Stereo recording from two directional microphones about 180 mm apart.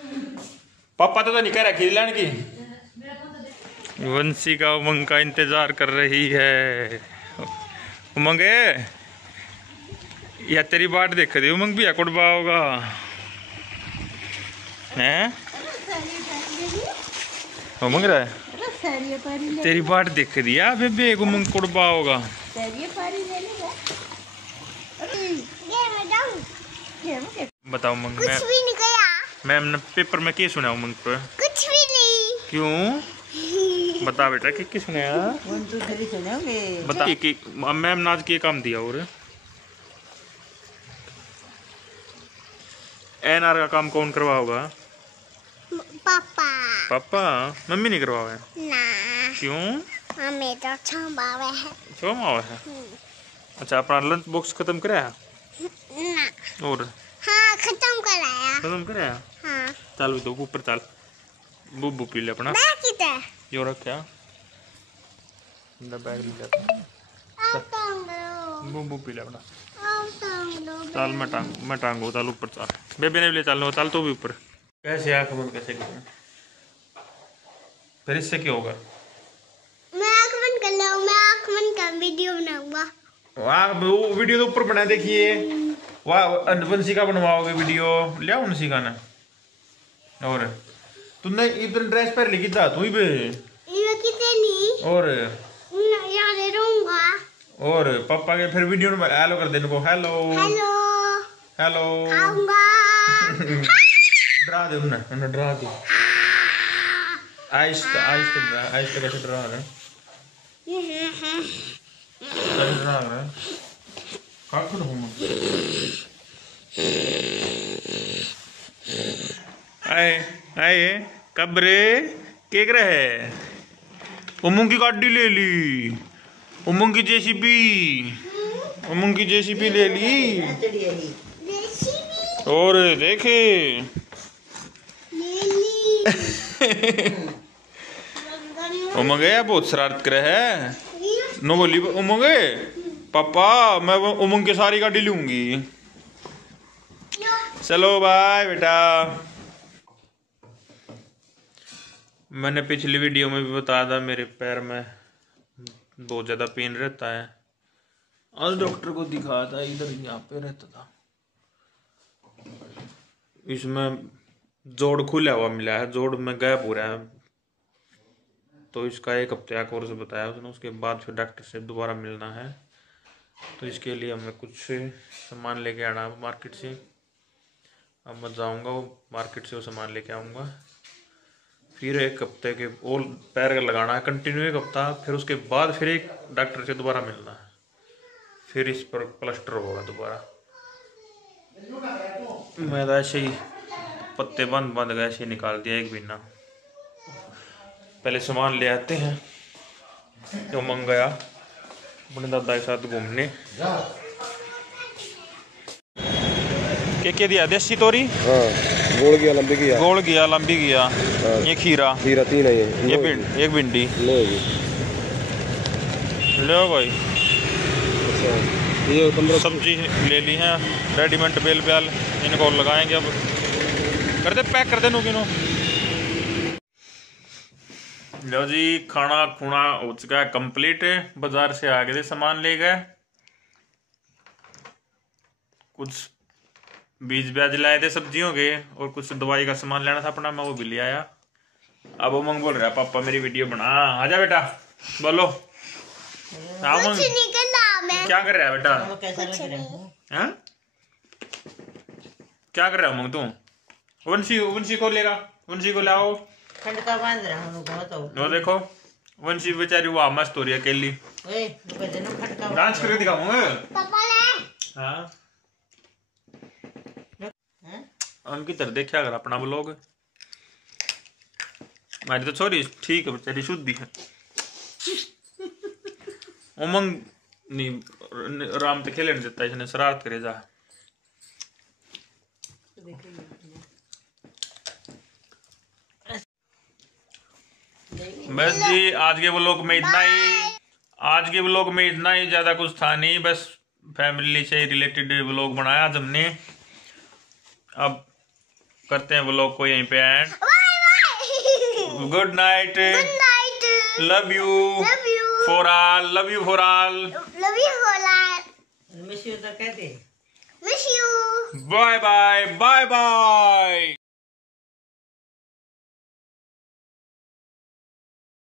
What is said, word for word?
पापा तो नहीं कह रहा खीर लाने की। वंशिका उमंग का इंतजार कर रही है। उमंग या तेरी बाट देख दी उमंग भी कुड़बा होगा हैं। उमंग रहा है तेरी बाट देख दिया बेबे उमंग कुड़बा होगा। बताओ उमंग कुछ भी नहीं किया। मैम ने पेपर में क्या सुना उमंग पे? कुछ भी नहीं। क्यों बता बेटा कि क्या सुनाया? बता कि मैम ने आज क्या काम दिया? और एन आर का काम कौन करवा होगा? पापा। पापा मम्मी नहीं करवावे ना। क्यों? हमें तो छोमावे है। छोमावे है। अच्छा अपना लंच बॉक्स खत्म कराया? ना। और हाँ खत्म कराया। खत्म कराया? हाँ। चल तो ऊपर चल बुब्बू पी ले अपना। बैग किधर? यो रख क्या? बैग ले ले। बुब्बू पी ले अपना। चल मैं टांग मैं टांगो चल ऊपर चल। बेबे ने भी ले चल चल तो भी ऊपर। कैसे आँख बंद कैसे करना? फिर इससे क्या होगा? मैं आँख बंद कर लूँ। मैं आँख बंद कर वीडियो बनाऊंगा। वाह वो वीडियो तो ऊपर बना देखिए। वाह वंशिका बनवाओगे वीडियो? ले आओ वंशिका ने। और तुमने इधर ड्रेस पहन ली कितना तू ही बे? ये कितनी? और यहाँ ले रहूँगा। और पापा के फिर वीडियो में हेलो कर देने को। हेलो हेलो हेलो आऊँगा। डरा दे उन्हें उन्हें डरा दे। आहिस्ता आहिस्ता डरा आहिस्ता कैसे डरा रहे? कैसे डरा रहे? काट लो हम। आए आए कब्रे केक रहे। उमंग की गाड़ी ले ली। उमंग की जेसीबी। उमंग की जेसीबी ले ली। और देखे उमंग बहुत शरारत करे है। नो बोली उमंग पापा मैं उमंग की सारी गाड़ी लूंगी। चलो बाय बेटा। मैंने पिछली वीडियो में भी बताया था मेरे पैर में बहुत ज़्यादा पेन रहता है। आज डॉक्टर को दिखाया था इधर यहाँ पे रहता था। इसमें जोड़ खुला हुआ मिला है। जोड़ में गैप हो रहा है। तो इसका एक हफ्ते का कोर्स बताया उसने। उसके बाद फिर डॉक्टर से दोबारा मिलना है। तो इसके लिए हमें कुछ सामान लेके आना है मार्केट से। अब मैं जाऊंगा वो मार्केट से वो सामान लेके आऊँगा। फिर एक हफ्ते के और पैर का लगाना है कंटिन्यू एक हफ्ता। फिर उसके बाद फिर एक डॉक्टर से दोबारा मिलना है। फिर इस पर प्लास्टर होगा दोबारा। मैं तो ऐसे ही पत्ते बंद बंद गए ऐसे निकाल दिया एक महीना। पहले सामान ले आते हैं। तो मंग गया अपने दादा के साथ घूमने। क्या क्या दिया? देसी तोरी, गोल गया लंबी गया, गोल गया लंबी गया, ये खीरा, खीरा तीन है ये, ये भिंड, एक भिंडी लो भाई। ये सब्जी ले ली है रेडीमेड बेल ब्याल, इनको लगाएंगे। अब कर दे पैक कर दे नो किनो। लो जी खाना खुना हो चुका है कंप्लीट। बाजार से आ गए सामान ले गए। कुछ बीज ब्याज लाए थे सब्जियों के और कुछ दवाई का सामान लेना था अपना, मैं वो भी ले आया। अब उमंग बोल रहा है पापा मेरी वीडियो बना। आजा बेटा बोलो। उमंग क्या कर रहा है बेटा? हाँ क्या कर रहा है उमंग तू? वंशी वंशी को लेगा, वंशी को लाओ। ठंड का बांध रहा हूं बहुत हो। वो देखो वंशी बेचारी वो मस्त हो रही है अकेली। ओए डांस करके दिखाऊंगा पापा ले। हां उनकी तरह देखा अगर अपना ब्लॉग। हमारी तो छोरी ठीक है बेचारी शुद्धि है। उमंग नहीं राम तो खेलने देता, इसने शरारत करे जा। बस जी आज के ब्लॉग में इतना ही। आज के ब्लॉग में इतना ही, ज्यादा कुछ था नहीं, बस फैमिली से रिलेटेड ब्लॉग बनाया आज हमने। अब करते हैं ब्लॉग को यहीं पे and. Good night, love you for all, love you for all, love you for all, miss you तो कहते, miss you, bye bye bye bye.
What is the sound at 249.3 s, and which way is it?
A woman's voice, 20° right (ahead or behind).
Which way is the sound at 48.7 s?
5° right (ahead or behind).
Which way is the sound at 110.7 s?
10° right (ahead or behind).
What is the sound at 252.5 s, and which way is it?
A man's voice, 10° left (ahead or behind).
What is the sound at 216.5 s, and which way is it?
Speech, 5° right (ahead or behind).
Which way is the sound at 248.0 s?
5° left (ahead or behind).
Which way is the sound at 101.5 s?
15° left (ahead or behind).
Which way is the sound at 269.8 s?
55° right (ahead or behind).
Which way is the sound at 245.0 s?
5° right (ahead or behind).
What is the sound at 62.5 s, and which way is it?
A child's voice, 10° right (ahead or behind).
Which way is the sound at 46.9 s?
Centre (ahead or behind).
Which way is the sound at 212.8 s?
5° right (ahead or behind).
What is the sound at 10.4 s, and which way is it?
A man's voice, 15° right (ahead or behind).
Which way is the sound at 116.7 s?
20° right (ahead or behind).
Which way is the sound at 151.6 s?
Centre (ahead or behind).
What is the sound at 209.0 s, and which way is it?
Speech, 15° left (ahead or behind).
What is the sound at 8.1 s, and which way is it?
A man's voice, 15° right (ahead or behind).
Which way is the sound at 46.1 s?
10° right (ahead or behind).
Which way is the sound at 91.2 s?
15° left (ahead or behind).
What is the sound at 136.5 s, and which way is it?
Speech, 5° left (ahead or behind).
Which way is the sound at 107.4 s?
20° left (ahead or behind).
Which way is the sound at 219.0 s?
5° right (ahead or behind).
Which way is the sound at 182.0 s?
Centre (ahead or behind).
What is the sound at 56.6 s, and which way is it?
Speech, 5° left (ahead or behind).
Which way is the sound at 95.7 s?
15° right (ahead or behind).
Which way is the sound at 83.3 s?
15° left (ahead or behind).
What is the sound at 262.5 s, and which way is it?
A man's voice, 15° left (ahead or behind).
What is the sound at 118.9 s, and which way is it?
Dog, 5° right (ahead or behind).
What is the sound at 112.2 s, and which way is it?
Wail, 15° right (ahead or behind).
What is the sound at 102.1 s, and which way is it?
Music, 5° right (ahead or behind).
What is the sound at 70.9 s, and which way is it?
A man's voice, centre (ahead or behind).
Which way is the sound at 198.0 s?
Centre (ahead or behind).